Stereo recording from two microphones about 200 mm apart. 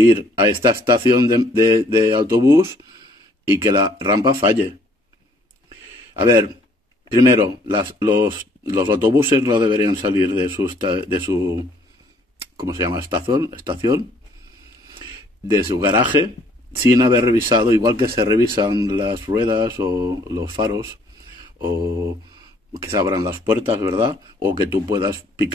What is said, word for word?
ir a esta estación de, de, de autobús y que la rampa falle. A ver, primero, las, los, los autobuses no deberían salir de su, de su, ¿cómo se llama? Estación, estación, de su garaje, sin haber revisado, igual que se revisan las ruedas o los faros, o que se abran las puertas, ¿verdad? O que tú puedas picar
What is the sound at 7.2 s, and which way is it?
Speech, 20° right (ahead or behind).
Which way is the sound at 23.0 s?
20° right (ahead or behind).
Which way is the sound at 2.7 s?
20° right (ahead or behind).